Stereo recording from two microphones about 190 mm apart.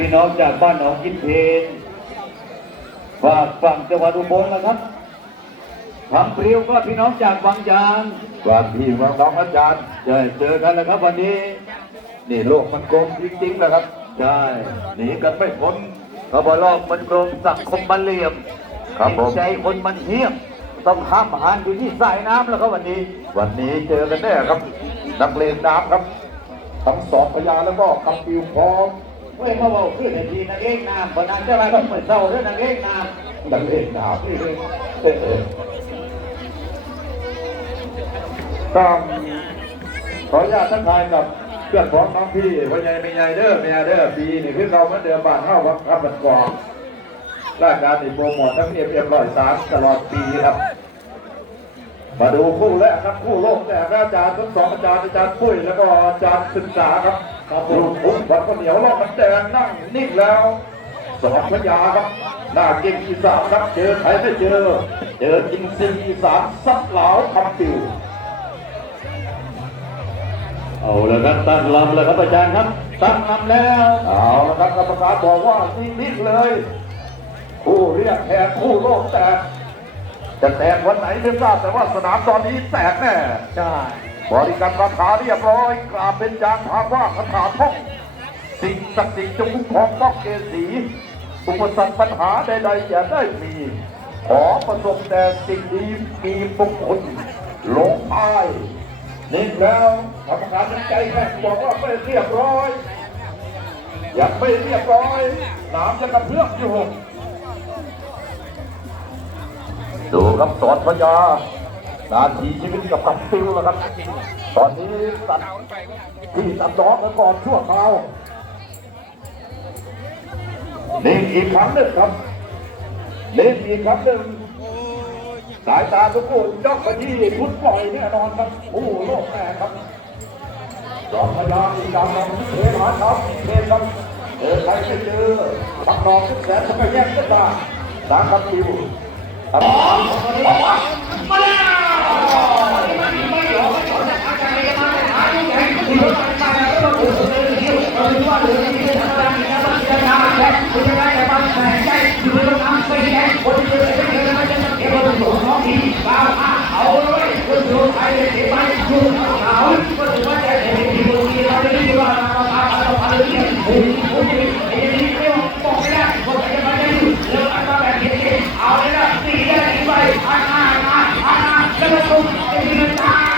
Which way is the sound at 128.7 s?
20° right (ahead or behind).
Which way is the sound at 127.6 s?
35° right (ahead or behind).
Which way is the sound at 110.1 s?
25° right (ahead or behind).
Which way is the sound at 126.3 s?
50° right (ahead or behind).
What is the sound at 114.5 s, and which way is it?
A woman's voice, 30° right (ahead or behind).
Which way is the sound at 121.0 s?
50° right (ahead or behind).